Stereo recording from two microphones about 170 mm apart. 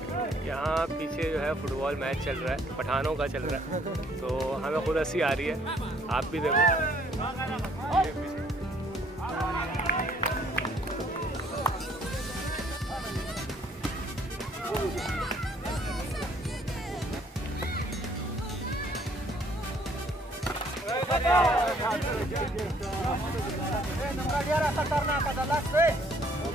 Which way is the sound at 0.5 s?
Centre (ahead or behind).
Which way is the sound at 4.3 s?
Centre (ahead or behind).